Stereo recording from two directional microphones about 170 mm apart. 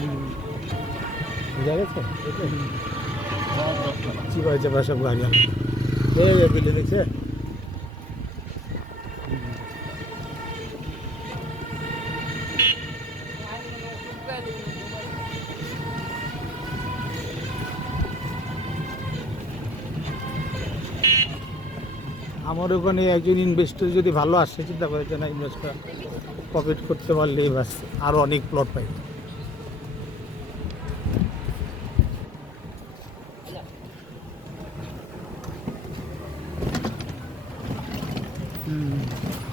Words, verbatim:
বুঝা গেছে চিপা চাপা সব গাড়ি এই বিলে দেখছে আমার ওখানে একজন ইনভেস্টর যদি ভালো আসে চিন্তা করে যে না ইনভেস্ট করা প্রফিট করতে পারলেই বাস আরও অনেক প্লট পাই হুম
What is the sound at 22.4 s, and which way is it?
Speech, 25° left (ahead or behind).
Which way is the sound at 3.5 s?
20° right (ahead or behind).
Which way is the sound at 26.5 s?
25° left (ahead or behind).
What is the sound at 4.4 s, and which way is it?
Speech, 20° left (ahead or behind).